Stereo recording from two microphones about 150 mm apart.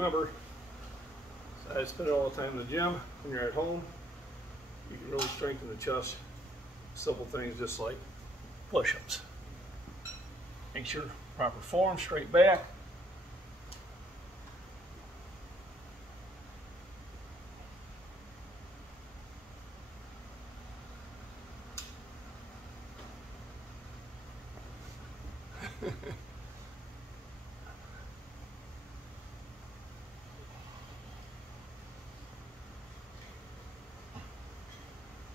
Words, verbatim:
Remember, I spend all the time in the gym. When you're at home, you can really strengthen the chest. Simple things just like push-ups. Make sure proper form, straight back.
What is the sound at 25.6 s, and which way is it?
Chuckle, centre (ahead or behind).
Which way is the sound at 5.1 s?
20° left (ahead or behind).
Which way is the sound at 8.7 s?
Centre (ahead or behind).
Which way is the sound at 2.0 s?
15° left (ahead or behind).